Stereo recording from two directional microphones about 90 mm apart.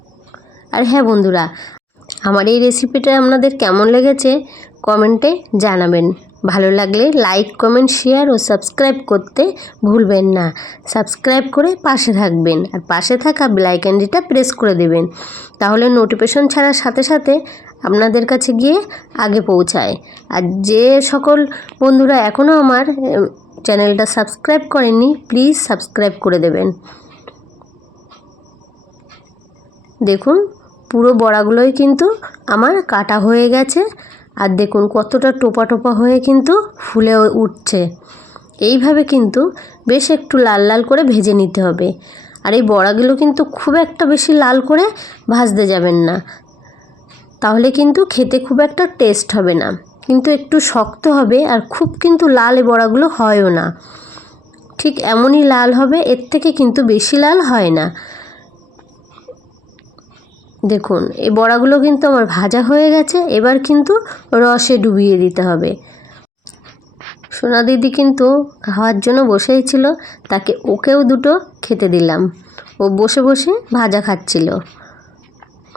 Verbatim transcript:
আর হ্যাঁ বন্ধুরা, আমার এই রেসিপিটা আপনাদের কেমন লেগেছে কমেন্টে জানাবেন। ভালো লাগলে লাইক, কমেন্ট, শেয়ার ও সাবস্ক্রাইব করতে ভুলবেন না। সাবস্ক্রাইব করে পাশে থাকবেন আর পাশে থাকা বেল আইকনটা প্রেস করে দেবেন, তাহলে নোটিফিকেশন ছাড়ার সাথে সাথে আপনাদের কাছে গিয়ে আগে পৌঁছায়। আর যে সকল বন্ধুরা এখনও আমার চ্যানেলটা সাবস্ক্রাইব করেননি প্লিজ সাবস্ক্রাইব করে দেবেন। দেখুন পুরো বড়াগুলোই কিন্তু আমার কাটা হয়ে গেছে, আর দেখুন কতটা টোপা টোপা হয়ে কিন্তু ফুলে উঠছে। এইভাবে কিন্তু বেশ একটু লাল লাল করে ভেজে নিতে হবে। আর এই বড়াগুলো কিন্তু খুব একটা বেশি লাল করে ভাজতে যাবেন না, তাহলে কিন্তু খেতে খুব একটা টেস্ট হবে না। কিন্তু একটু শক্ত হবে আর খুব কিন্তু লাল এই বড়াগুলো হয়ও না, ঠিক এমনই লাল হবে, এর থেকে কিন্তু বেশি লাল হয় না। দেখুন এই বড়াগুলো কিন্তু আমার ভাজা হয়ে গেছে, এবার কিন্তু রসে ডুবিয়ে দিতে হবে। সোনা দিদি কিন্তু খাওয়ার জন্য বসেই ছিল, তাকে ওকেও দুটো খেতে দিলাম, ও বসে বসে ভাজা খাচ্ছিল।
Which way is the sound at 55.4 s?
35° left (ahead or behind).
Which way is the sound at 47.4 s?
35° left (ahead or behind).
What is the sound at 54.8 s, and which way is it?
A woman's voice, 35° left (ahead or behind).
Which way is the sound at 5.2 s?
35° left (ahead or behind).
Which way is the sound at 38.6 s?
40° left (ahead or behind).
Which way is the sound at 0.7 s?
40° left (ahead or behind).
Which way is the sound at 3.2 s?
20° left (ahead or behind).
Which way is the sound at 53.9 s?
20° left (ahead or behind).